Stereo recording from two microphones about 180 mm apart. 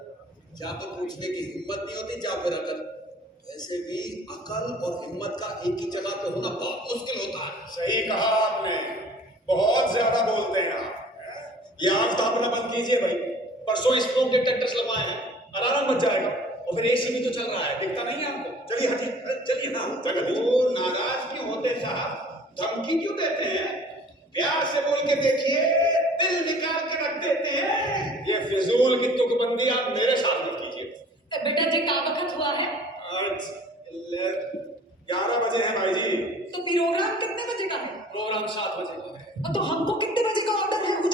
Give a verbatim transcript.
या तो पूछने की हिम्मत नहीं होती या फिर अकल। ऐसे भी अकल और हिम्मत का एक ही जगह पे होना बहुत मुश्किल होता है। सही कहा आपने, बहुत ज्यादा बोलते हैं आप। ये आग तापना बंद कीजिए भाई, परसों स्मोक डिटेक्टर्स लगवाए हैं, अलार्म बज जाएगा। और फिर एसी भी तो चल रहा है, दिखता नहीं है आपको? चलिए हटिए, चलिए ना। वो नाराज क्यों होते साहब, धमकी क्यों देते हैं? प्यार से बोल के देखिए, दिल निकाल के रख देते हैं। ये फिजूल की तुकबंदी आप मेरे साथ मत कीजिए। बेटा जी का वक्त हुआ है? ग्यारह बजे है भाई जी। तो प्रोग्राम कितने बजे का है? प्रोग्राम सात बजे का है। तो हमको कितने बजे का ऑर्डर है?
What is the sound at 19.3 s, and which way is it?
A man's voice, 30° left (ahead or behind).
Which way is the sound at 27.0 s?
25° left (ahead or behind).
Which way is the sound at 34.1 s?
25° left (ahead or behind).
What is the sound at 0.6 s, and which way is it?
A man's voice, 25° left (ahead or behind).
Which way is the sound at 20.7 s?
25° left (ahead or behind).